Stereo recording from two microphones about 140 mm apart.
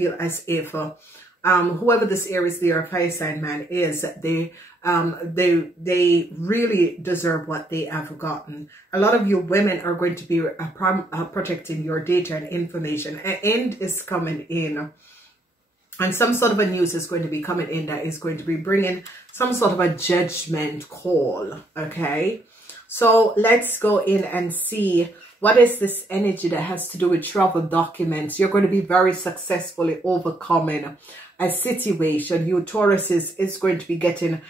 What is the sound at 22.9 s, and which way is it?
Speech, 15° left (ahead or behind).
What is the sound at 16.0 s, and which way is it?
Speech, 15° left (ahead or behind).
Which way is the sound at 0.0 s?
20° left (ahead or behind).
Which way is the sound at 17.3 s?
20° left (ahead or behind).